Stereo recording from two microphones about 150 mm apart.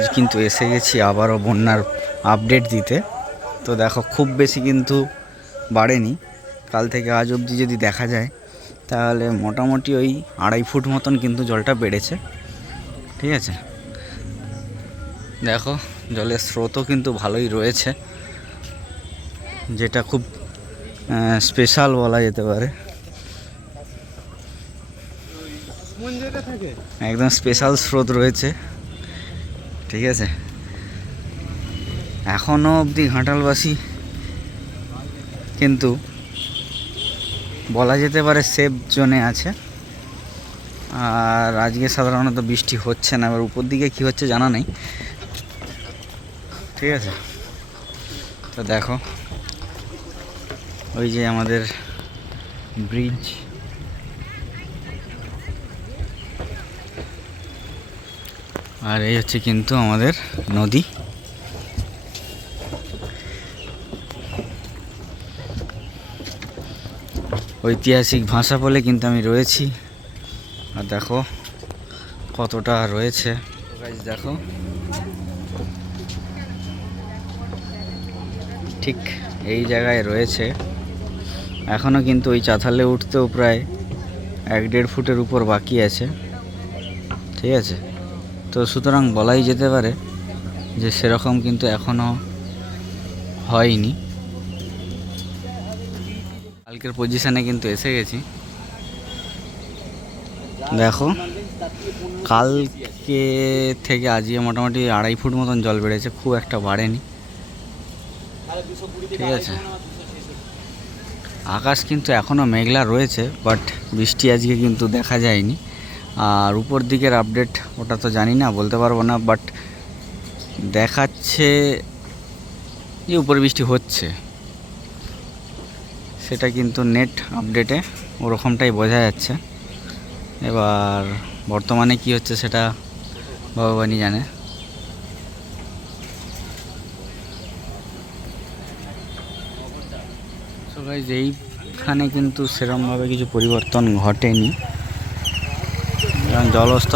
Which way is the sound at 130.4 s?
5° left (ahead or behind).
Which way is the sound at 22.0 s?
25° right (ahead or behind).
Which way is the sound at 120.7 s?
Centre (ahead or behind).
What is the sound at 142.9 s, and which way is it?
Speech, 40° right (ahead or behind).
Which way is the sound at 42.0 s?
15° right (ahead or behind).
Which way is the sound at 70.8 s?
25° right (ahead or behind).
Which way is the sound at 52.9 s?
5° right (ahead or behind).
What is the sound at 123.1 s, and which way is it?
Speech, 5° right (ahead or behind).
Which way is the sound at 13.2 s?
10° right (ahead or behind).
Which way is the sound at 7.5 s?
25° right (ahead or behind).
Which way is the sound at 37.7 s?
25° right (ahead or behind).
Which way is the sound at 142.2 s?
25° right (ahead or behind).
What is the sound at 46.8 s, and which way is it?
Speech, 25° right (ahead or behind).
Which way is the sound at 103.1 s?
10° left (ahead or behind).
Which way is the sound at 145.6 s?
90° right.